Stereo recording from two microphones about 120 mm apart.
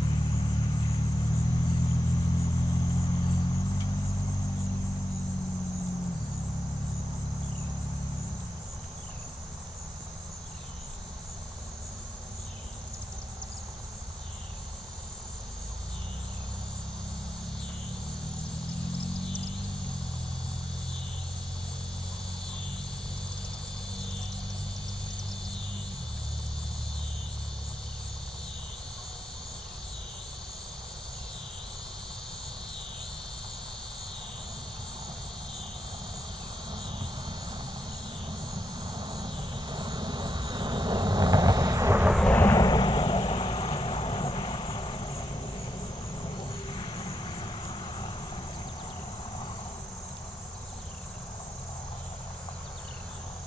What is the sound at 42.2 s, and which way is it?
Vehicle, 15° left (ahead or behind).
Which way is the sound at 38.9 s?
40° right (ahead or behind).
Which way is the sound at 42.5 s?
35° left (ahead or behind).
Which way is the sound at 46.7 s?
45° left (ahead or behind).